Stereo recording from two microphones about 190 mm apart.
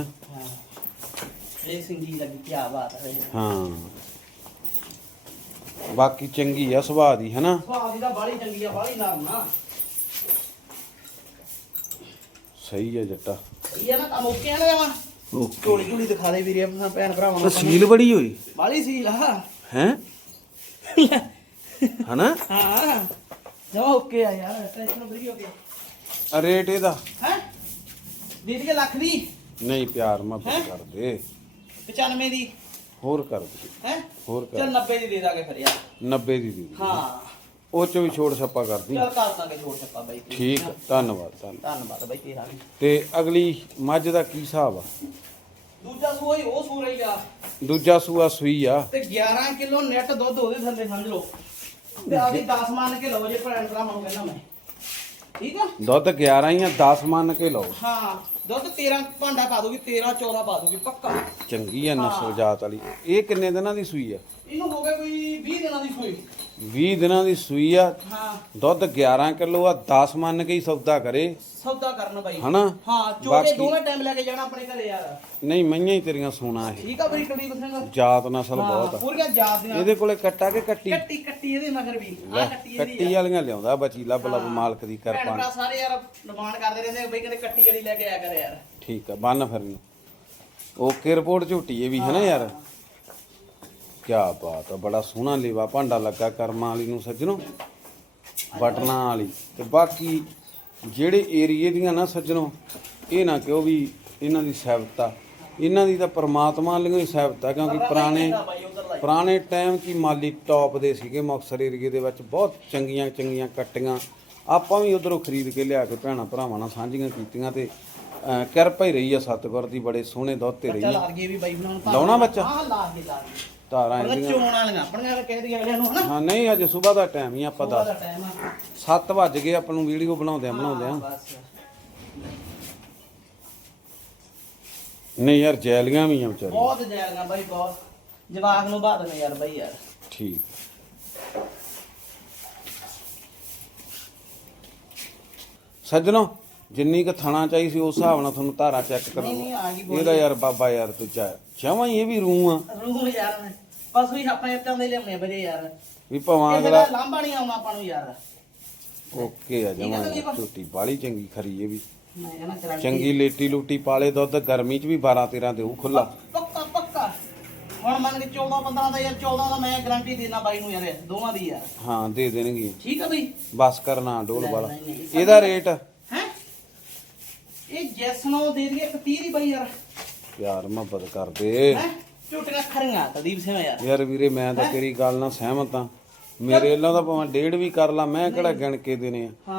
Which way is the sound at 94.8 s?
5° right (ahead or behind).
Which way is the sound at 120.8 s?
55° right (ahead or behind).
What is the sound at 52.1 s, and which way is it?
Speech, centre (ahead or behind).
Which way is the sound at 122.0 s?
Centre (ahead or behind).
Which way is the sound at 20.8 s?
35° left (ahead or behind).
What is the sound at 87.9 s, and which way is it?
A man's voice, centre (ahead or behind).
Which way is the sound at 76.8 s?
15° left (ahead or behind).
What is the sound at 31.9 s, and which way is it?
A woman's voice, 40° right (ahead or behind).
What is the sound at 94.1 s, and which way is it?
A man's voice, centre (ahead or behind).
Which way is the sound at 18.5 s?
45° left (ahead or behind).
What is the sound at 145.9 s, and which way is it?
Speech, centre (ahead or behind).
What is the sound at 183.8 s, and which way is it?
A man's voice, centre (ahead or behind).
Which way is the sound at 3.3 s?
Centre (ahead or behind).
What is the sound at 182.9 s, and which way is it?
Speech, 45° left (ahead or behind).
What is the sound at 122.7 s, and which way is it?
Speech, 20° right (ahead or behind).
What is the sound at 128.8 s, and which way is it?
A man's voice, centre (ahead or behind).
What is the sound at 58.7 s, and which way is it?
A woman's voice, 35° left (ahead or behind).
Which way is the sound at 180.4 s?
5° left (ahead or behind).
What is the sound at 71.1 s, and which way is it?
A man's voice, centre (ahead or behind).